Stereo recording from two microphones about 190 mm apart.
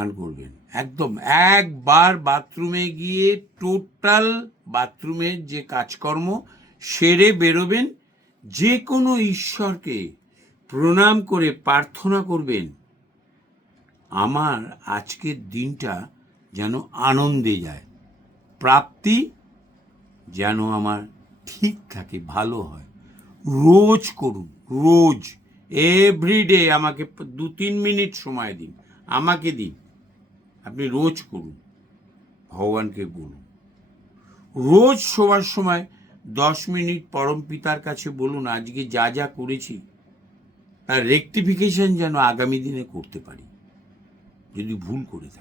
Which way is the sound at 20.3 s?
15° right (ahead or behind).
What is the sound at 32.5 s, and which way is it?
Speech, 15° right (ahead or behind).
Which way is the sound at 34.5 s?
15° right (ahead or behind).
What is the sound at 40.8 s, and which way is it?
Speech, 15° right (ahead or behind).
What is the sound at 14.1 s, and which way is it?
Speech, 15° right (ahead or behind).